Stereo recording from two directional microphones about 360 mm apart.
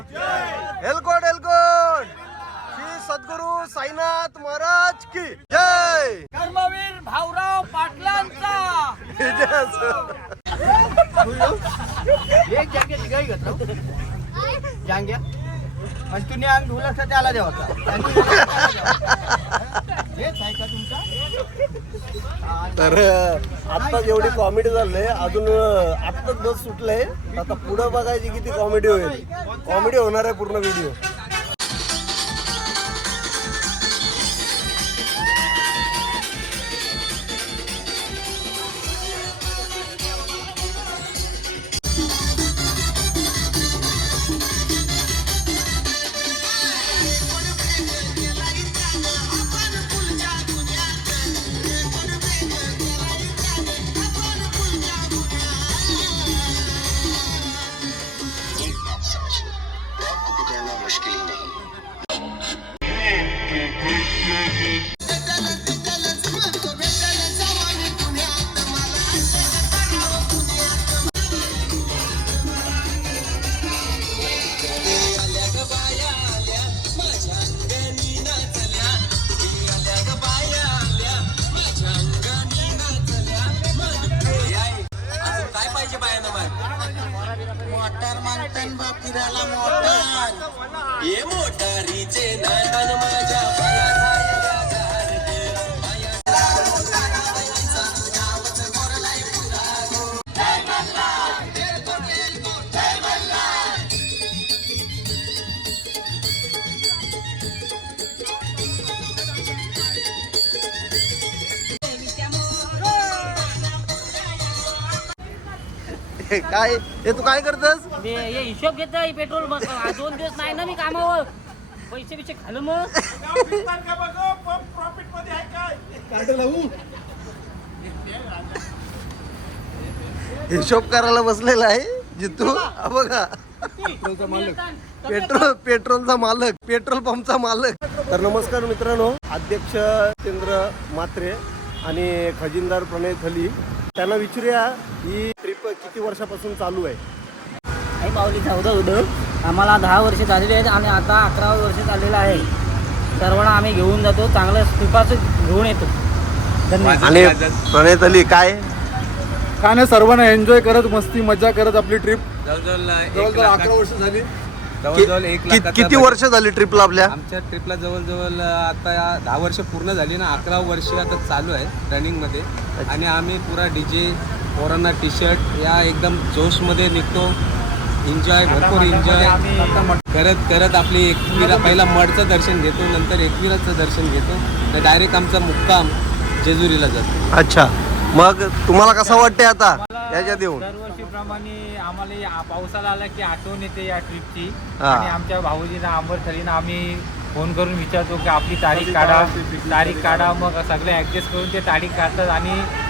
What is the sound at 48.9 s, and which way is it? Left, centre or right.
Music, centre.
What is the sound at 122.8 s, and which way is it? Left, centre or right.
Speech, centre.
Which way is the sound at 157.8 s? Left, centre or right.
Centre.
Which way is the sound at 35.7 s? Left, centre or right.
Centre.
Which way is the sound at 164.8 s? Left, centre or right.
Centre.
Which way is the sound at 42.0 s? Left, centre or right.
Centre.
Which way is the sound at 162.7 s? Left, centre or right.
Right.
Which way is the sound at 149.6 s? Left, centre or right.
Centre.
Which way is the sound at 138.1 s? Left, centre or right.
Centre.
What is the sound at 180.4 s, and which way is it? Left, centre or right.
Speech, centre.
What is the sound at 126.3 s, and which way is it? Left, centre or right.
Speech, centre.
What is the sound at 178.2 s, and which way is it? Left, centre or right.
Speech, centre.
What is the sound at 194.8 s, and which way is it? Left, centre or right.
Speech, centre.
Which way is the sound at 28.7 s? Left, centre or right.
Centre.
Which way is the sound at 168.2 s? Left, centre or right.
Centre.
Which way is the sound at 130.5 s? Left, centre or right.
Centre.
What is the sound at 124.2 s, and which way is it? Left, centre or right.
Speech, centre.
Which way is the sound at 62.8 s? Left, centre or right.
Centre.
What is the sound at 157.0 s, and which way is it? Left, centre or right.
Speech, centre.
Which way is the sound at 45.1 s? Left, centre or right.
Centre.